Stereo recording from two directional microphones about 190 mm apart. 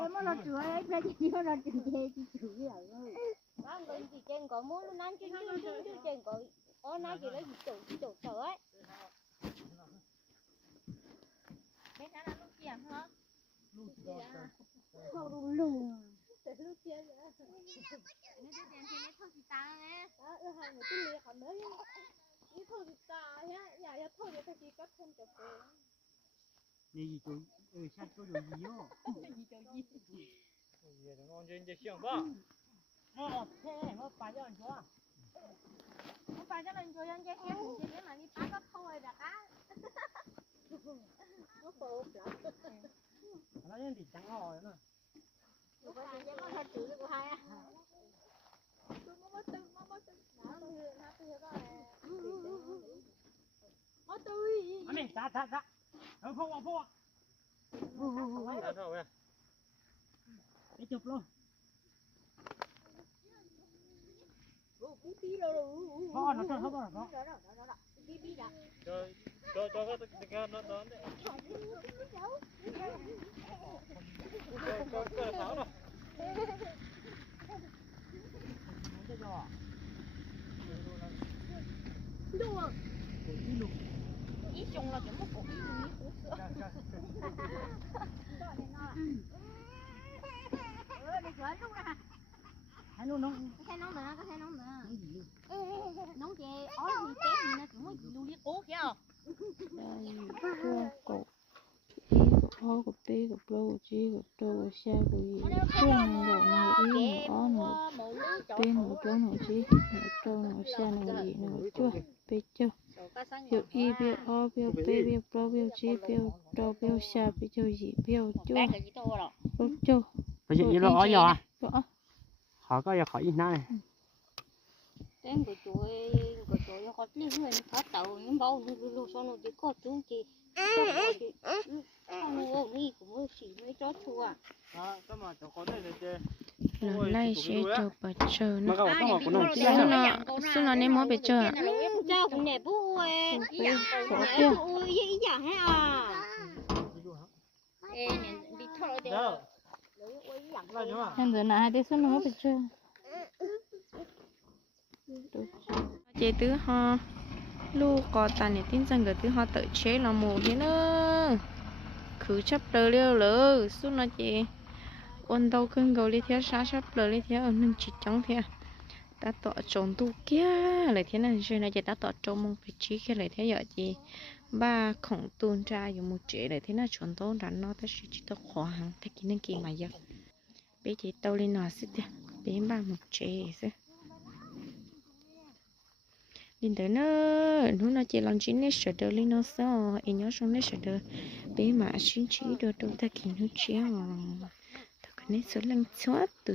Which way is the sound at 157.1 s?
40° left (ahead or behind).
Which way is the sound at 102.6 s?
55° left (ahead or behind).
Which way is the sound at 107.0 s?
45° left (ahead or behind).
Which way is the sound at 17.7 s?
50° right (ahead or behind).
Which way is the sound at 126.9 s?
60° left (ahead or behind).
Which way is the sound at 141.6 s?
40° left (ahead or behind).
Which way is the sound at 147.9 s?
50° left (ahead or behind).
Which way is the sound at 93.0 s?
15° right (ahead or behind).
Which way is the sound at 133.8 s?
50° left (ahead or behind).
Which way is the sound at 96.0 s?
5° right (ahead or behind).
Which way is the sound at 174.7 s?
Centre (ahead or behind).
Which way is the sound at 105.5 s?
35° left (ahead or behind).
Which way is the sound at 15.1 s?
15° right (ahead or behind).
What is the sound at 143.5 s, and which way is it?
A child's voice, 50° left (ahead or behind).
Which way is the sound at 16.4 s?
30° right (ahead or behind).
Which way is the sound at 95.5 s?
20° right (ahead or behind).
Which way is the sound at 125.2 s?
45° left (ahead or behind).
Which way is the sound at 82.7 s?
55° right (ahead or behind).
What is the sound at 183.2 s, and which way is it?
Speech, 5° left (ahead or behind).